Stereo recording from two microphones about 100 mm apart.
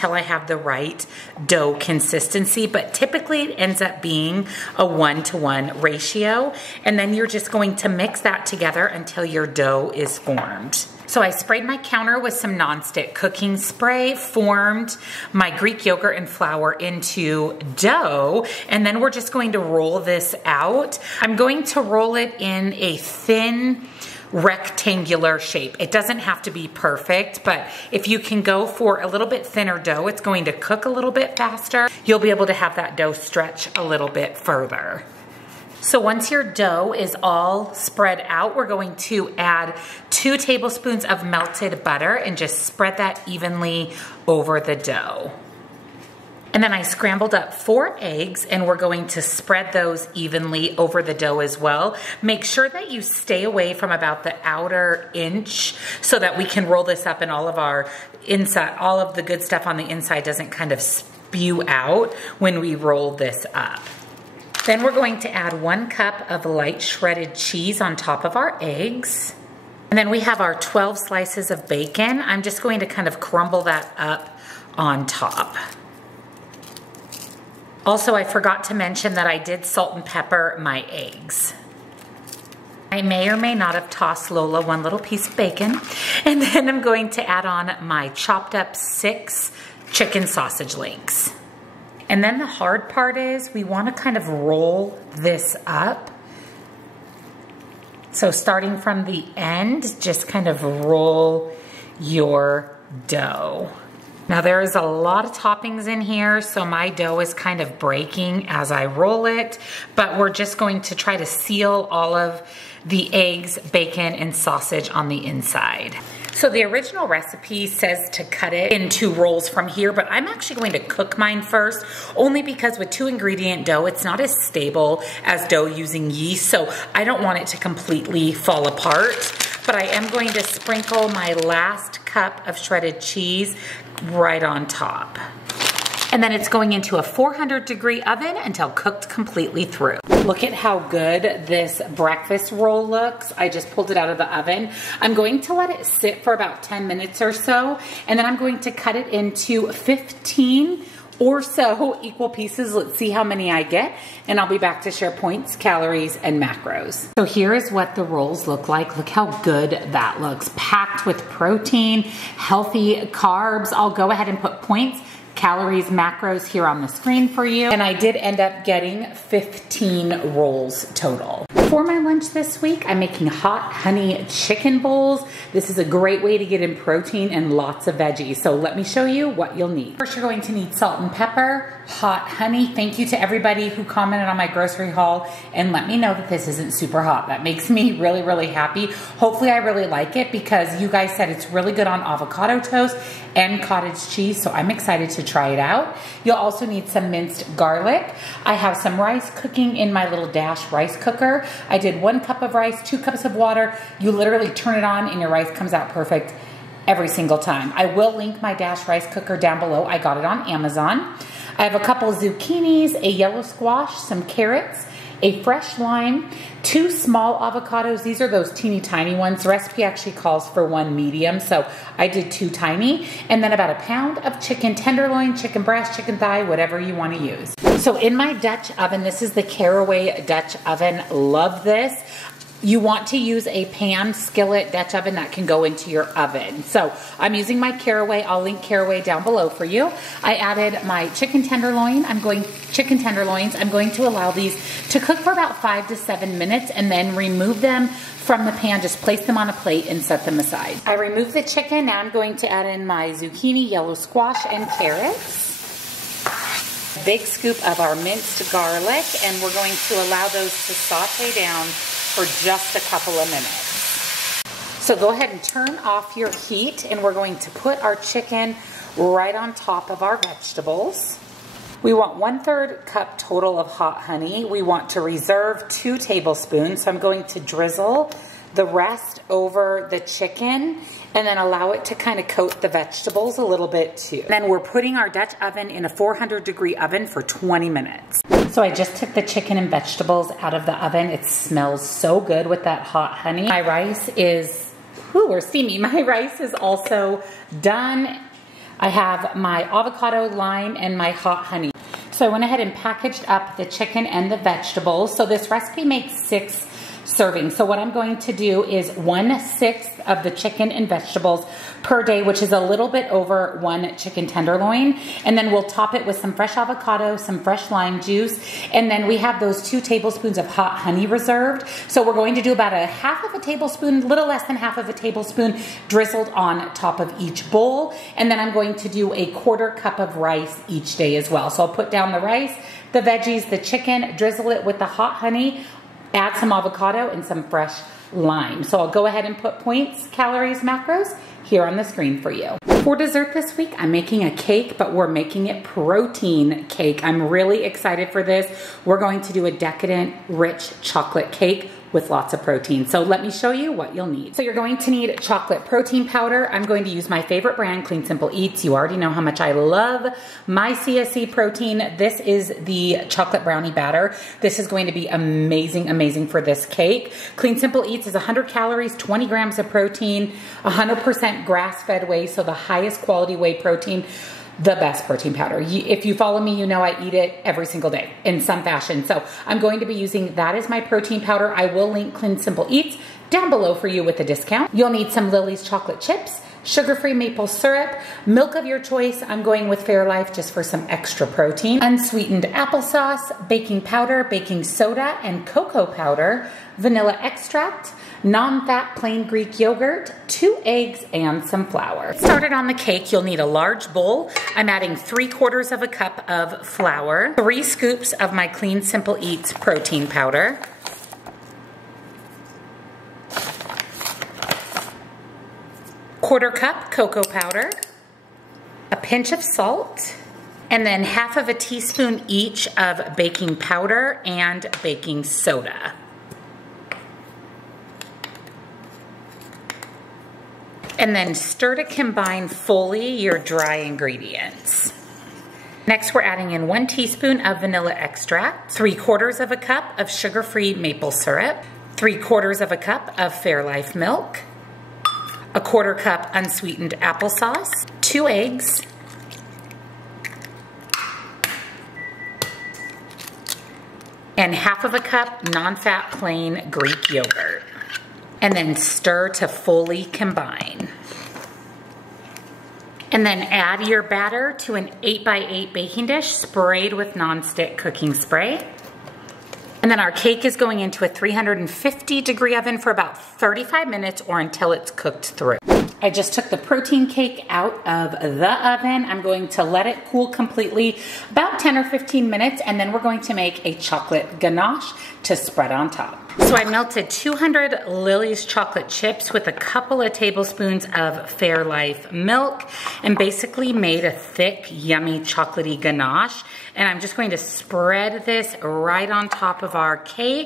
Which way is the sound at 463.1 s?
10° right (ahead or behind).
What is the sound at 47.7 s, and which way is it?
A woman's voice, centre (ahead or behind).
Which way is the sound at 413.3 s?
25° right (ahead or behind).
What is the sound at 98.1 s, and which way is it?
A woman's voice, 25° right (ahead or behind).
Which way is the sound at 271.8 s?
35° right (ahead or behind).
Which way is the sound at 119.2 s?
Centre (ahead or behind).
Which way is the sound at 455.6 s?
10° right (ahead or behind).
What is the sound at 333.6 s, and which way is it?
A woman's voice, 5° right (ahead or behind).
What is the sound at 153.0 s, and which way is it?
A woman's voice, 5° right (ahead or behind).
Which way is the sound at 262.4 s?
5° right (ahead or behind).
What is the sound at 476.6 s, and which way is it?
A woman's voice, 5° right (ahead or behind).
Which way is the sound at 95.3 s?
30° right (ahead or behind).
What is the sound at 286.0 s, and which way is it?
Speech, 25° right (ahead or behind).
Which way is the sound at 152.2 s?
20° right (ahead or behind).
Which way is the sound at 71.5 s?
Centre (ahead or behind).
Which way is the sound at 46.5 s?
Centre (ahead or behind).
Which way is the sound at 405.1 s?
Centre (ahead or behind).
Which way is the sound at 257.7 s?
Centre (ahead or behind).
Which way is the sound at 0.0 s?
Centre (ahead or behind).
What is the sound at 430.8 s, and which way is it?
A woman's voice, 5° right (ahead or behind).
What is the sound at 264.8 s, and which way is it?
A woman's voice, 35° right (ahead or behind).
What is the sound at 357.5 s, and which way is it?
A woman's voice, 5° right (ahead or behind).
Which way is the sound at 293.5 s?
10° right (ahead or behind).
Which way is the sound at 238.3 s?
Centre (ahead or behind).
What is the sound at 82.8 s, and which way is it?
A woman's voice, centre (ahead or behind).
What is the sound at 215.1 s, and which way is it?
A woman's voice, 5° right (ahead or behind).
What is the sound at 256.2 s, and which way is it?
Stir, 5° left (ahead or behind).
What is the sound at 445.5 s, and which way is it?
A woman's voice, 5° right (ahead or behind).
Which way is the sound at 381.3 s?
5° right (ahead or behind).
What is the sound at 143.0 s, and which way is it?
A woman's voice, 5° right (ahead or behind).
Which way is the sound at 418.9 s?
5° left (ahead or behind).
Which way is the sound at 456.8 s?
Centre (ahead or behind).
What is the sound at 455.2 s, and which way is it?
A woman's voice, centre (ahead or behind).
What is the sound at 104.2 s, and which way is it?
A woman's voice, centre (ahead or behind).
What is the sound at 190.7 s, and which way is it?
A woman's voice, centre (ahead or behind).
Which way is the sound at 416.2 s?
Centre (ahead or behind).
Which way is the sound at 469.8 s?
Centre (ahead or behind).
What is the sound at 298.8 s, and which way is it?
A woman's voice, 5° right (ahead or behind).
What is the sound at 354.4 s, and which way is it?
A woman's voice, 15° right (ahead or behind).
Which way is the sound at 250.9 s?
35° right (ahead or behind).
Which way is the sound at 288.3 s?
Centre (ahead or behind).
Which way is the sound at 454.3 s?
5° right (ahead or behind).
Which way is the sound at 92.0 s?
15° right (ahead or behind).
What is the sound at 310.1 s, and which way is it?
A woman's voice, 5° right (ahead or behind).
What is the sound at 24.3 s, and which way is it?
A woman's voice, centre (ahead or behind).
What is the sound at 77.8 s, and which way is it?
A woman's voice, centre (ahead or behind).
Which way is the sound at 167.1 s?
Centre (ahead or behind).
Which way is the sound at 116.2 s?
10° left (ahead or behind).